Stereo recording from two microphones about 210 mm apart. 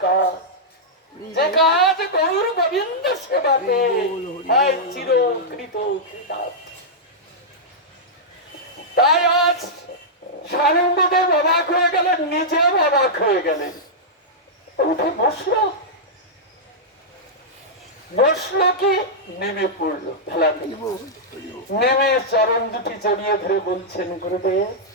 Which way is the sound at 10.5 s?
50° left (ahead or behind).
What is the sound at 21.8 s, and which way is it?
A man's voice, 50° left (ahead or behind).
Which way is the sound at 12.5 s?
50° left (ahead or behind).